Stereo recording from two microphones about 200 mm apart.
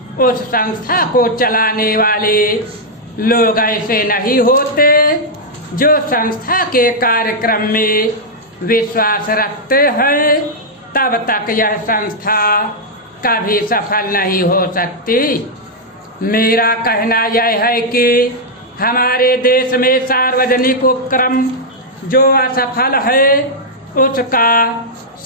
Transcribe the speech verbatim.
उस संस्था को चलाने वाले लोग ऐसे नहीं होते जो संस्था के कार्यक्रम में विश्वास रखते हैं, तब तक यह संस्था कभी सफल नहीं हो सकती। मेरा कहना यह है कि हमारे देश में सार्वजनिक उपक्रम जो असफल है उसका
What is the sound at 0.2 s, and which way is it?
Speech, 45° left (ahead or behind).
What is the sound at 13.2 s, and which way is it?
Speech, 45° left (ahead or behind).